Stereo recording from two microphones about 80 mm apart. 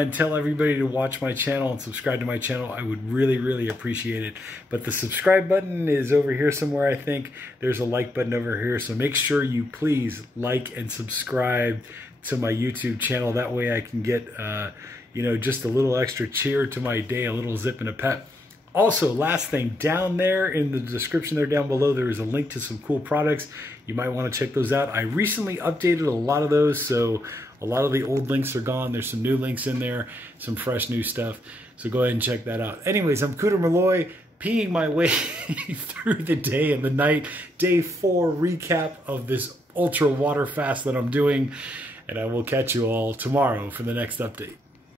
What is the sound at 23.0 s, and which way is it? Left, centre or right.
Speech, right.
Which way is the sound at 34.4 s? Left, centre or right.
Centre.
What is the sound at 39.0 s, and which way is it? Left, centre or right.
Speech, right.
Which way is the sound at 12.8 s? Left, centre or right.
Right.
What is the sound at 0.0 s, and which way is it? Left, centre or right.
Speech, right.